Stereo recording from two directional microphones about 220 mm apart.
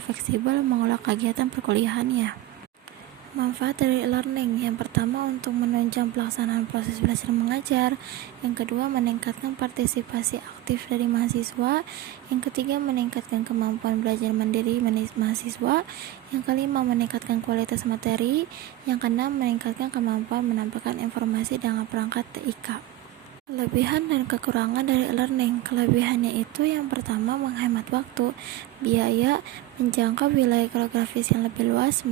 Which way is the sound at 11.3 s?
45° right (ahead or behind).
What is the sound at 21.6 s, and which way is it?
A woman's voice, 45° right (ahead or behind).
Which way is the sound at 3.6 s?
45° right (ahead or behind).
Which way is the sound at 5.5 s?
45° right (ahead or behind).